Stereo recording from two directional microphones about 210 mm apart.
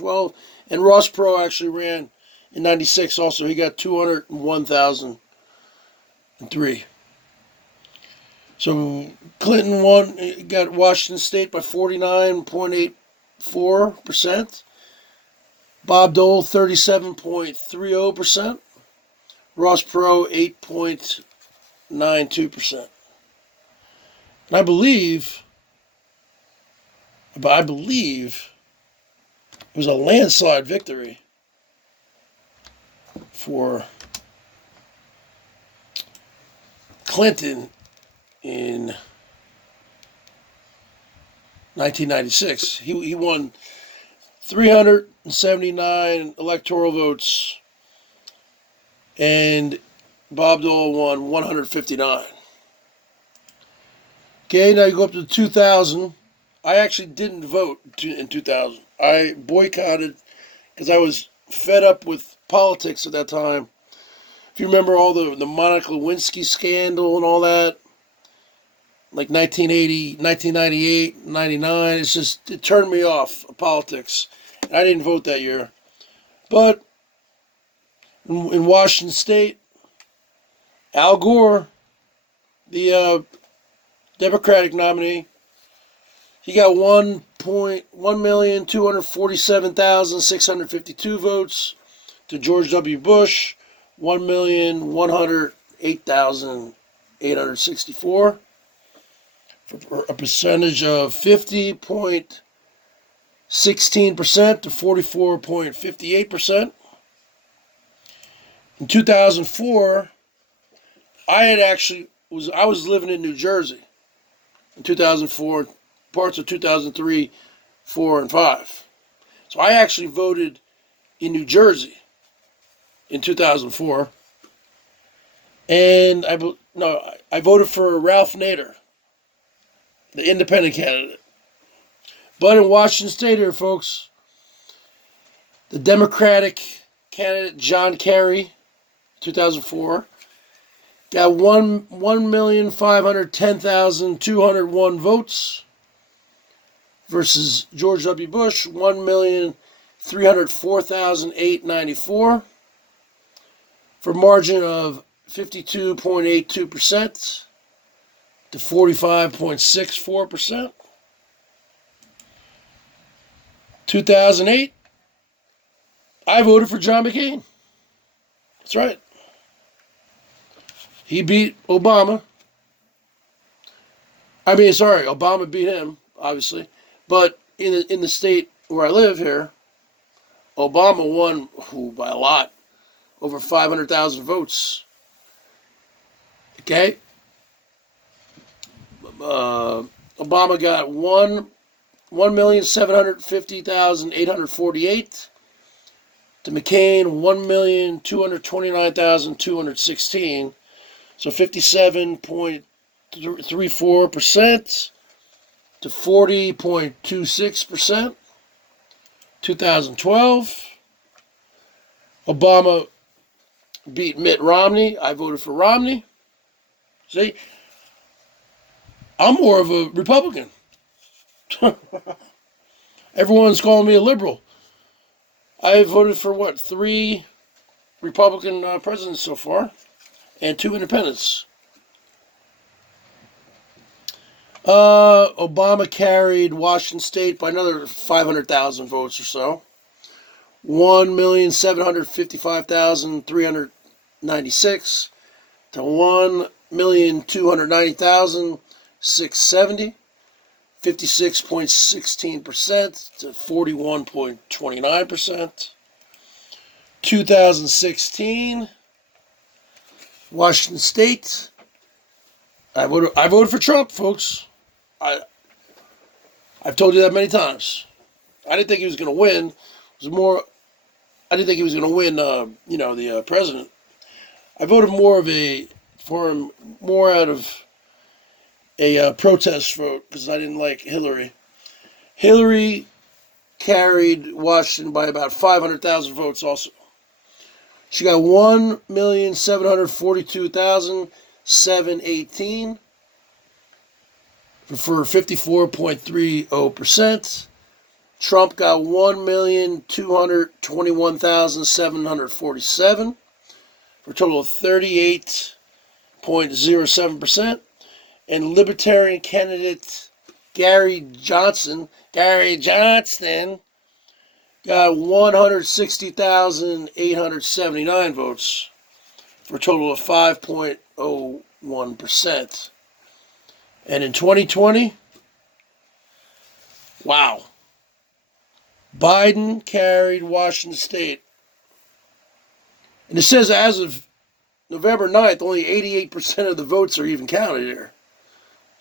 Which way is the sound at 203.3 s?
25° left (ahead or behind).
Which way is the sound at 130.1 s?
35° left (ahead or behind).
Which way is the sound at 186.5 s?
20° left (ahead or behind).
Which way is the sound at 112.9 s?
25° left (ahead or behind).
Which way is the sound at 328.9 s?
25° left (ahead or behind).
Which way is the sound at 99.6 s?
35° left (ahead or behind).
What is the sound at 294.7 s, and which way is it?
Speech, 20° left (ahead or behind).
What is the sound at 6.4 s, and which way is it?
Speech, 25° left (ahead or behind).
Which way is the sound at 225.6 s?
25° left (ahead or behind).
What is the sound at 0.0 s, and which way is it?
Speech, 20° left (ahead or behind).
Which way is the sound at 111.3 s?
35° left (ahead or behind).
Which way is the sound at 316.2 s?
15° left (ahead or behind).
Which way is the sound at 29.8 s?
35° left (ahead or behind).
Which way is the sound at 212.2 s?
30° left (ahead or behind).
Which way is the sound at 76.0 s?
25° left (ahead or behind).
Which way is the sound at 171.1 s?
30° left (ahead or behind).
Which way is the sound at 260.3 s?
20° left (ahead or behind).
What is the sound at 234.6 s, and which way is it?
Speech, 25° left (ahead or behind).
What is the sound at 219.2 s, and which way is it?
Speech, 30° left (ahead or behind).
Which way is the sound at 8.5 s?
25° left (ahead or behind).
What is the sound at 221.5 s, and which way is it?
Speech, 35° left (ahead or behind).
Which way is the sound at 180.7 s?
25° left (ahead or behind).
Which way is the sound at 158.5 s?
20° left (ahead or behind).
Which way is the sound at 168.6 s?
30° left (ahead or behind).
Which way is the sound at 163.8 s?
30° left (ahead or behind).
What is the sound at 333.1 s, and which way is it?
Speech, 20° left (ahead or behind).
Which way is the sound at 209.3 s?
25° left (ahead or behind).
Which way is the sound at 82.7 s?
25° left (ahead or behind).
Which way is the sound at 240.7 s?
20° left (ahead or behind).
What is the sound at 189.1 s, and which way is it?
Speech, 20° left (ahead or behind).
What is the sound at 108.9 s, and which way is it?
Speech, 30° left (ahead or behind).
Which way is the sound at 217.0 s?
30° left (ahead or behind).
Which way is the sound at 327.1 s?
25° left (ahead or behind).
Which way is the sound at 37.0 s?
25° left (ahead or behind).